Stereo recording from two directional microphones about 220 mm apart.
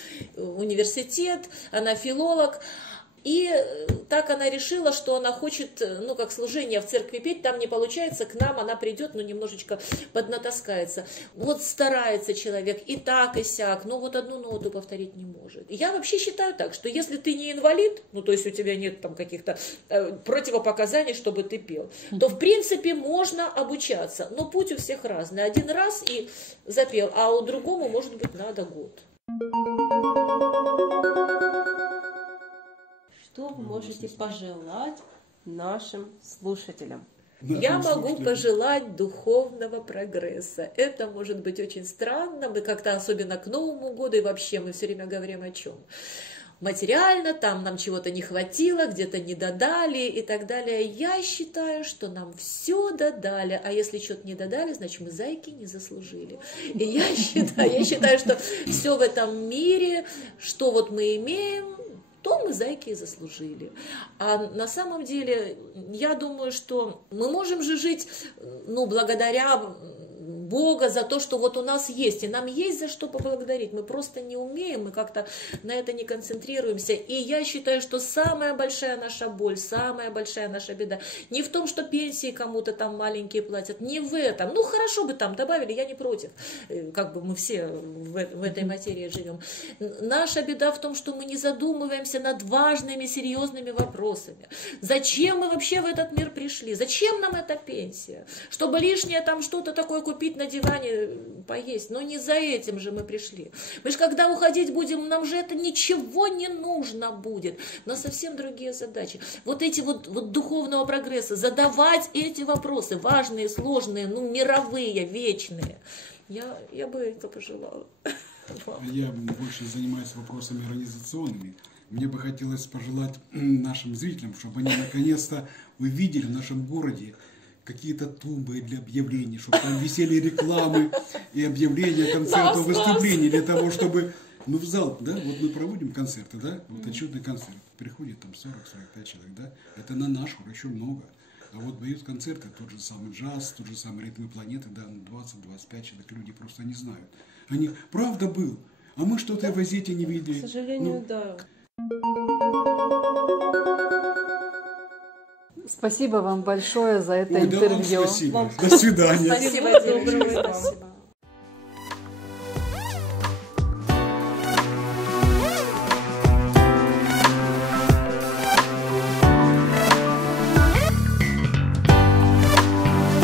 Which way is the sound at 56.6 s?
40° left (ahead or behind).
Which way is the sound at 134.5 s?
50° left (ahead or behind).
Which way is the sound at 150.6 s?
35° right (ahead or behind).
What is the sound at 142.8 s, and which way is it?
Speech, 45° left (ahead or behind).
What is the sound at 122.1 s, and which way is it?
Speech, 50° left (ahead or behind).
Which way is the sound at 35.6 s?
20° right (ahead or behind).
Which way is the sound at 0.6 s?
40° left (ahead or behind).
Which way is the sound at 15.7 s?
35° left (ahead or behind).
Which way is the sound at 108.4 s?
40° left (ahead or behind).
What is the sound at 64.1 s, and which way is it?
A woman's voice, 40° left (ahead or behind).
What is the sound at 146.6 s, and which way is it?
Speech, 50° left (ahead or behind).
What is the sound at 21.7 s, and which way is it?
A woman's voice, 40° left (ahead or behind).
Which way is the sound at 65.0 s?
45° left (ahead or behind).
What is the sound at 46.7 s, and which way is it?
A woman's voice, 40° left (ahead or behind).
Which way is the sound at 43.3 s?
40° left (ahead or behind).